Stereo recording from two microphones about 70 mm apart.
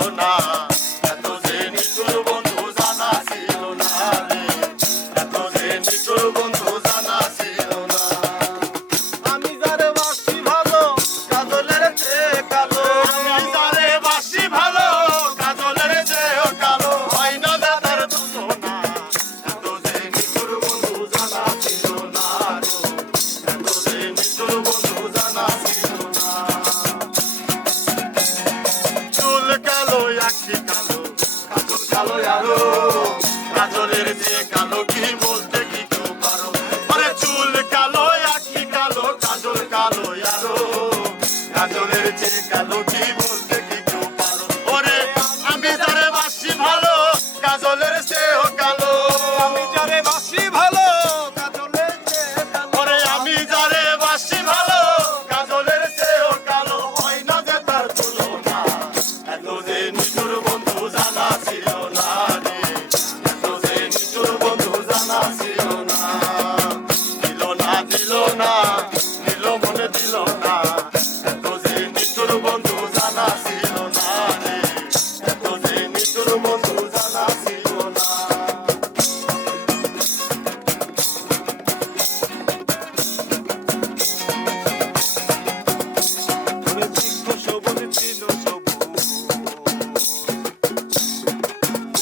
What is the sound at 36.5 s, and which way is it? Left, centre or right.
Music, centre.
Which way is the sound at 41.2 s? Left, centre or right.
Right.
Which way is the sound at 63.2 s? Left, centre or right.
Left.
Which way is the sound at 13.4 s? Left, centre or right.
Left.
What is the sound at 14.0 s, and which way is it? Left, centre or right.
Music, centre.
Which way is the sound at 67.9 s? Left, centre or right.
Right.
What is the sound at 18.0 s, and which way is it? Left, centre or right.
Music, centre.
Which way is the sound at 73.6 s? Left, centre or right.
Centre.